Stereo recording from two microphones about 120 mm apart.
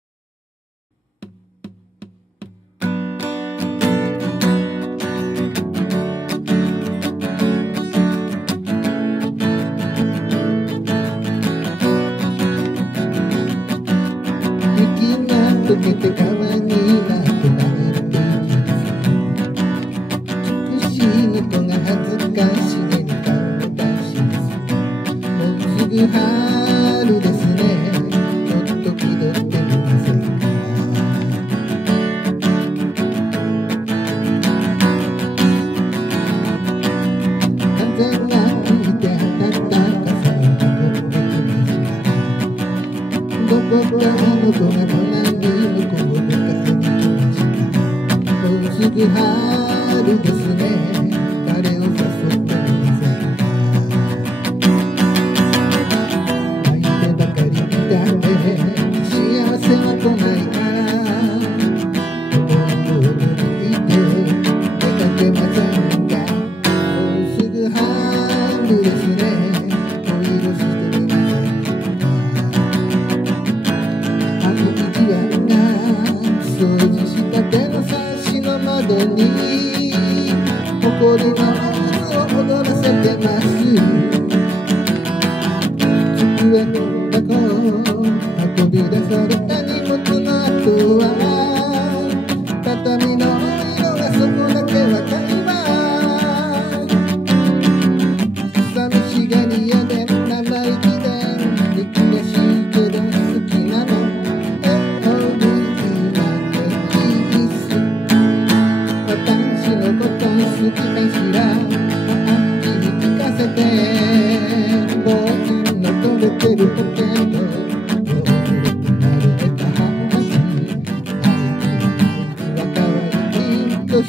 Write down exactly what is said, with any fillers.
Que te acaban y laてなって牛の子が恥ずかしげに顔を出しもうすぐ春ですねちょっと気取ってみませんか風が吹いて暖かさを運んできましたどこかの子が隣すぐ春ですね誰を誘ってみませんか泣いてばかりいたって幸せは来ないから思いを抜いて出かけませんかもうすぐ春ですねお色してみませんかあの道は掃除したてのさ窓に誇りの夏を踊らせてます机の中を運び出された荷物の後は畳の色がそこだけ若いわ寂しがり屋で生意気でできやしいけど好きなの私のこと好きかしらはっきり聞かせてぼうの取れてるポケット離れた話あいつは可愛いとし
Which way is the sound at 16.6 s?
10° right (ahead or behind).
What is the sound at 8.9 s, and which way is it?
Music, 25° right (ahead or behind).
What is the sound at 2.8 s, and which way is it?
Music, 15° right (ahead or behind).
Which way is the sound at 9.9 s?
10° right (ahead or behind).